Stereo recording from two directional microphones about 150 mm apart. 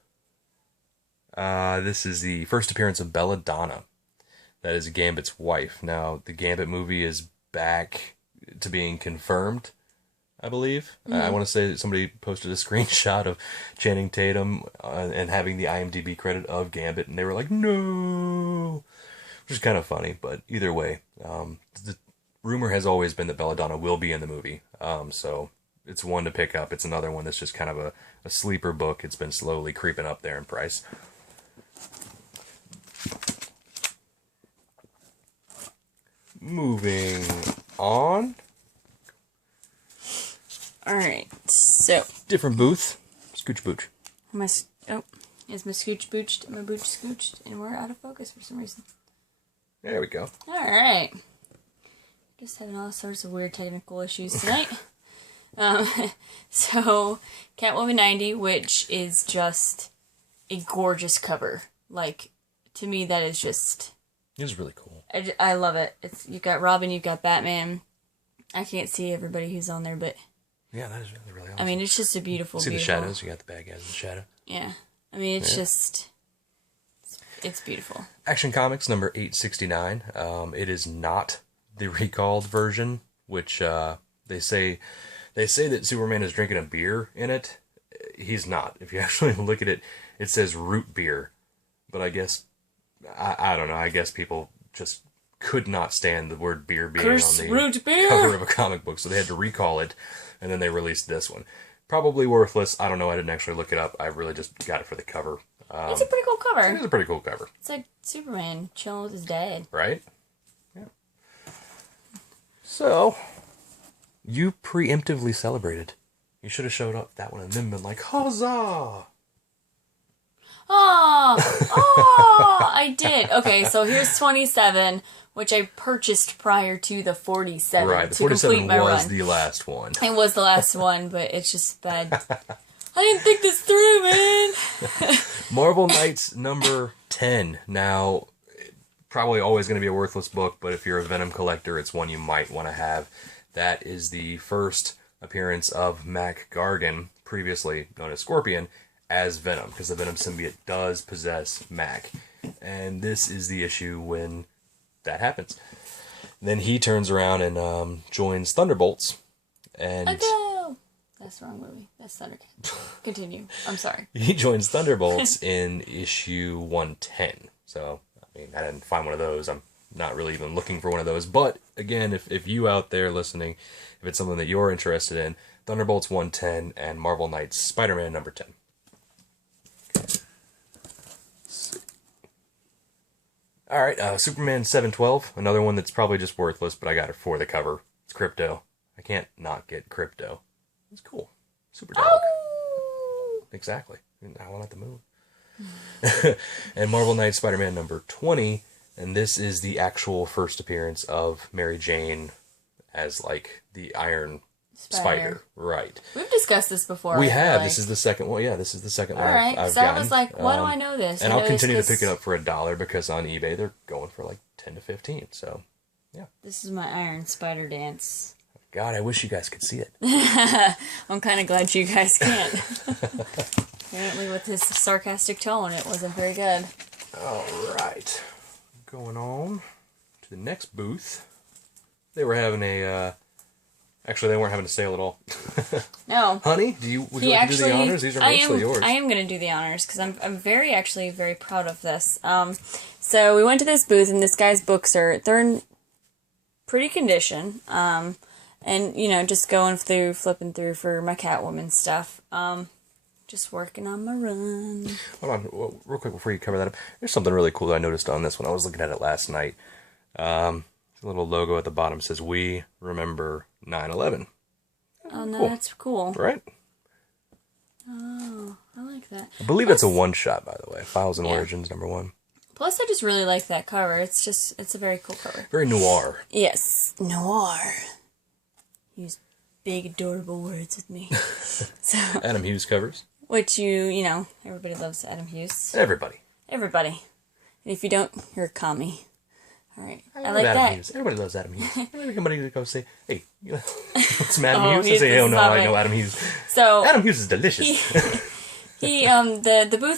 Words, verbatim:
Uh, this is the first appearance of Belladonna. That is Gambit's wife. Now, the Gambit movie is back to being confirmed, I believe. Mm. I want to say that somebody posted a screenshot of Channing Tatum uh, and having the IMDb credit of Gambit, and they were like, no! Which is kind of funny, but either way, um, the rumor has always been that Belladonna will be in the movie, um, so it's one to pick up. It's another one that's just kind of a, a sleeper book. It's been slowly creeping up there in price. Moving on. Alright, so. Different booth. Scooch Booch. My, oh, is my Scooch Booched? My Booch Scooched? And we're out of focus for some reason. There we go. Alright. Just having all sorts of weird technical issues tonight. um, so, Catwoman ninety, which is just a gorgeous cover. Like, to me, that is just... It is really cool. I, I love it. It's You've got Robin, you've got Batman. I can't see everybody who's on there, but... Yeah, that is really, really awesome. I mean, it's just a beautiful, see beautiful... the shadows? You got the bad guys in the shadow. Yeah. I mean, it's yeah. just... It's, it's beautiful. Action Comics number eight sixty-nine. Um, it is not the recalled version, which uh, they say... They say that Superman is drinking a beer in it. He's not. If you actually look at it, it says root beer. But I guess... I, I don't know. I guess people just could not stand the word beer being Curse on the root beer. cover of a comic book, so they had to recall it, and then they released this one. Probably worthless. I don't know. I didn't actually look it up. I really just got it for the cover. Um, it's a pretty cool cover. It is a pretty cool cover. It's like Superman chilling with his dad. Right? Yeah. So, you preemptively celebrated. You should have showed up that one and then been like, huzzah! Oh, oh, I did. Okay, so here's twenty-seven, which I purchased prior to the forty-seven. Right, the forty-seven was the last one. It was the last one, but it's just bad. I didn't think this through, man. Marvel Knights number ten. Now, probably always going to be a worthless book, but if you're a Venom collector, it's one you might want to have. That is the first appearance of Mac Gargan, previously known as Scorpion, as Venom, because the Venom symbiote does possess Mac. And this is the issue when that happens. Then he turns around and um, joins Thunderbolts. And oh, that's the wrong movie. That's Thundercats. Continue. I'm sorry. He joins Thunderbolts in issue one ten. So, I mean, I didn't find one of those. I'm not really even looking for one of those. But, again, if, if you out there listening, if it's something that you're interested in, Thunderbolts one ten and Marvel Knights Spider-Man number ten. Alright, uh, Superman seven twelve, another one that's probably just worthless, but I got it for the cover. It's Crypto. I can't not get Crypto. It's cool. Super dog. Oh! Exactly. I want at the moon. And Marvel Knights Spider-Man number twenty, and this is the actual first appearance of Mary Jane as, like, the Iron Spider. Spider. Right. We've discussed this before. We have. Like. This is the second one. Yeah, this is the second All one right. I've, I've so gotten. I was like, why um, do I know this? And I I'll continue to pick it up for a dollar because on eBay they're going for like ten to fifteen. So, yeah. This is my Iron Spider dance. God, I wish you guys could see it. I'm kind of glad you guys can't. Apparently with his sarcastic tone, it wasn't very good. All right. Going on to the next booth. They were having a... Uh, Actually, they weren't having a sale at all. No. Honey, do you would you like actually, to do the honors? These are mostly I am, yours. I am going to do the honors because I'm I'm very actually very proud of this. Um, so we went to this booth and this guy's books are they're in pretty condition. Um, and you know just going through, flipping through for my Catwoman stuff. Um, just working on my run. Hold on, well, real quick before you cover that up. There's something really cool that I noticed on this one. I was looking at it last night. Um, the little logo at the bottom says "We remember nine eleven. Oh, no, cool. That's cool. Right? Oh, I like that. I believe Plus, that's a one-shot, by the way. Files and yeah. Origins, number one. Plus, I just really like that cover. It's just, it's a very cool cover. Very noir. Yes, noir. Use big, adorable words with me. So, Adam Hughes covers. Which you, you know, everybody loves Adam Hughes. Everybody. Everybody. And if you don't, you're a commie. All right, I, I like Adam that. Hughes. Everybody loves Adam Hughes. Everybody goes say, "Hey, you know, what's Adam oh, Hughes?" I say, "Oh no, I know Adam Hughes." So Adam Hughes is delicious. He, he um, the the booth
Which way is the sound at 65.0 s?
35° right (ahead or behind).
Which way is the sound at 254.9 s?
30° left (ahead or behind).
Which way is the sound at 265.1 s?
30° right (ahead or behind).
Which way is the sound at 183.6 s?
15° left (ahead or behind).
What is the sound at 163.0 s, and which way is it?
Speech, 30° right (ahead or behind).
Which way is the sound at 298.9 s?
35° right (ahead or behind).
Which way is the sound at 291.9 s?
30° left (ahead or behind).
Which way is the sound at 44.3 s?
45° right (ahead or behind).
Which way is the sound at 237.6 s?
25° left (ahead or behind).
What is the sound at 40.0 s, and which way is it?
Sniff, 30° right (ahead or behind).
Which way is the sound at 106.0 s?
30° right (ahead or behind).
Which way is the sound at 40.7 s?
45° right (ahead or behind).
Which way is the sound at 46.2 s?
30° right (ahead or behind).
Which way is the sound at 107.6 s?
30° right (ahead or behind).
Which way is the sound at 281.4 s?
45° right (ahead or behind).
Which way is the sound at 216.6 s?
25° right (ahead or behind).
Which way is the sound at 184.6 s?
20° left (ahead or behind).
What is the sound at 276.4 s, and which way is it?
Speech, 40° right (ahead or behind).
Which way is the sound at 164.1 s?
35° left (ahead or behind).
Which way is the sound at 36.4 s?
25° left (ahead or behind).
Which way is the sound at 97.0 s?
35° right (ahead or behind).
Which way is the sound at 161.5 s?
30° right (ahead or behind).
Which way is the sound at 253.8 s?
35° right (ahead or behind).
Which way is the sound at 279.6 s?
35° right (ahead or behind).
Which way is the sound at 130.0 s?
35° right (ahead or behind).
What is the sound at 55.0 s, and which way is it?
Speech, 30° right (ahead or behind).